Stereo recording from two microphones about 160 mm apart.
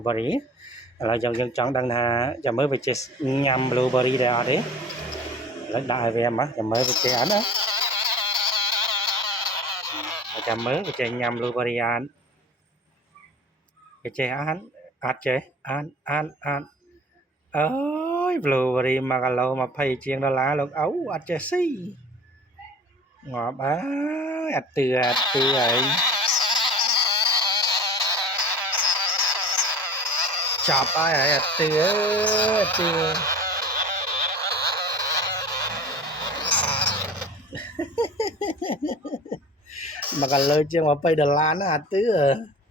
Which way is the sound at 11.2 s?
5° left (ahead or behind).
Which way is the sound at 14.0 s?
5° left (ahead or behind).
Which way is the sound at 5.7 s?
30° left (ahead or behind).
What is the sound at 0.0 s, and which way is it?
Speech, 30° left (ahead or behind).